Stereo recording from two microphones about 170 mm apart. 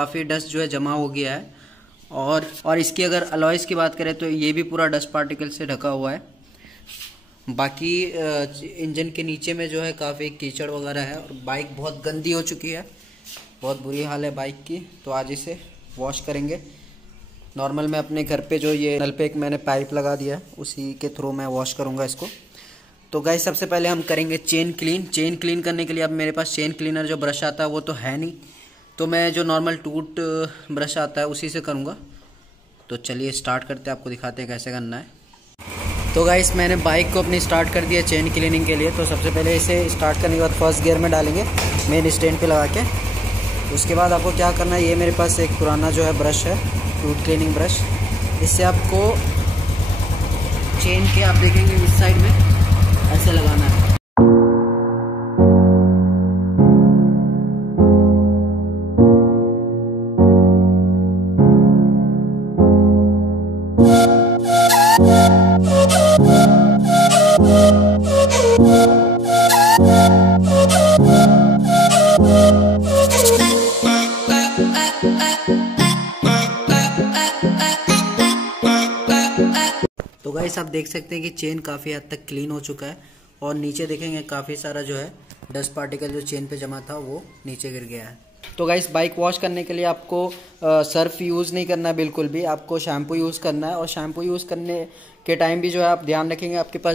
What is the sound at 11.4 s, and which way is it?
A man's voice, 10° left (ahead or behind).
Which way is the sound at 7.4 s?
5° left (ahead or behind).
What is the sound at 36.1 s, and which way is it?
Speech, centre (ahead or behind).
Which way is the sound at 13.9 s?
Centre (ahead or behind).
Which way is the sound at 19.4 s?
Centre (ahead or behind).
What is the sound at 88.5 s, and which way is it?
Speech, 5° right (ahead or behind).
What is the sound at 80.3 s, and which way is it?
Speech, centre (ahead or behind).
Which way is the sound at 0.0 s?
Centre (ahead or behind).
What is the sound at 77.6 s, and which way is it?
Music, centre (ahead or behind).